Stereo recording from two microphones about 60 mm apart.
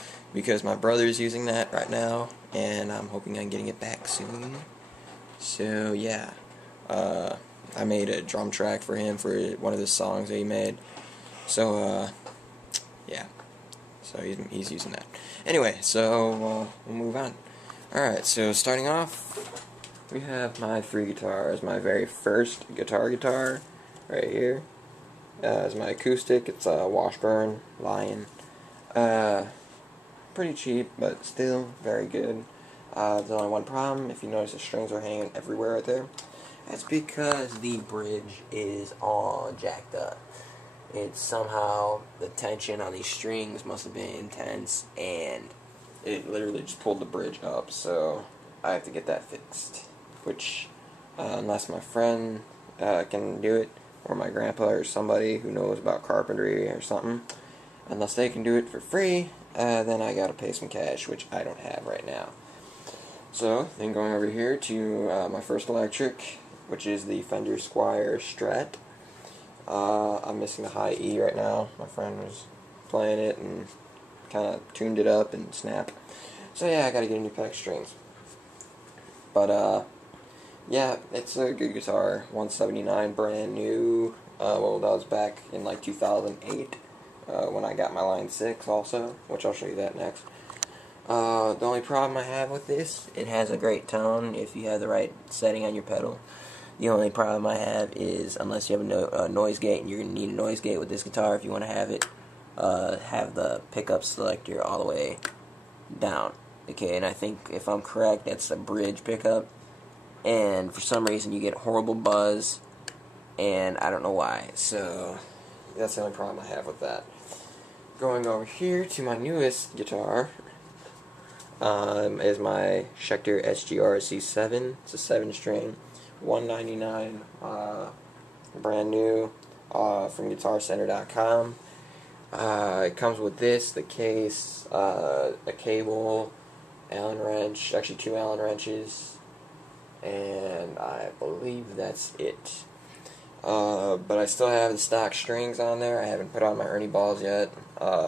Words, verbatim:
because my brother's using that right now, and I'm hoping on getting it back soon. So yeah, uh, I made a drum track for him for one of the songs that he made. So uh, yeah, so he's, he's using that. Anyway, so uh, we'll move on. Alright, so starting off, we have my three guitars. My very first guitar guitar, right here, uh, is my acoustic. It's a Washburn Lion. Uh, pretty cheap, but still very good. Uh, there's only one problem. If you notice the strings are hanging everywhere right there, that's because the bridge is all jacked up. It's somehow, the tension on these strings must have been intense, and it literally just pulled the bridge up, so I have to get that fixed. Which, uh, unless my friend uh, can do it, or my grandpa or somebody who knows about carpentry or something, unless they can do it for free, uh, then I gotta pay some cash, which I don't have right now. So, then going over here to uh, my first electric, which is the Fender Squier Strat. Uh, I'm missing the high E right now. My friend was playing it and kind of tuned it up and snap. So yeah, I gotta get a new pack of strings. But uh, yeah, it's a good guitar. one seventy-nine, brand new. Uh, well, that was back in like two thousand eight uh, when I got my Line six also, which I'll show you that next. Uh, the only problem I have with this, it has a great tone if you have the right setting on your pedal. The only problem I have is, unless you have a, no, a noise gate, and you're going to need a noise gate with this guitar if you want to have it, uh, have the pickup selector all the way down. Okay, and I think, if I'm correct, that's a bridge pickup, and for some reason you get horrible buzz, and I don't know why, so that's the only problem I have with that. Going over here to my newest guitar, um, is my Schecter S G R C seven. It's a seven string. one ninety-nine, uh, brand new, uh, from Guitar Center dot com. Uh, it comes with this, the case, uh, a cable, Allen wrench, actually two Allen wrenches, and I believe that's it. Uh, but I still have the stock strings on there. I haven't put on my Ernie balls yet. Uh,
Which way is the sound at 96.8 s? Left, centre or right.
Centre.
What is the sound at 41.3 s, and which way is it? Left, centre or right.
Speech, left.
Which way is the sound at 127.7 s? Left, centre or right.
Left.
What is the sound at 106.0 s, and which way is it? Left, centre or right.
Speech, centre.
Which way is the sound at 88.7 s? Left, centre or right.
Centre.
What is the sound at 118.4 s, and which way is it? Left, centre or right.
Speech, centre.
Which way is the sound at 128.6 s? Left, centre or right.
Centre.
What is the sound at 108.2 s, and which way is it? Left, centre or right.
Speech, centre.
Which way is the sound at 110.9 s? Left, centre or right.
Centre.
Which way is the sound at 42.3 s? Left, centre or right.
Centre.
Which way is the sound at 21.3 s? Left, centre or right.
Centre.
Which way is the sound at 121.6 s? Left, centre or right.
Centre.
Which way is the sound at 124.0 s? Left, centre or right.
Centre.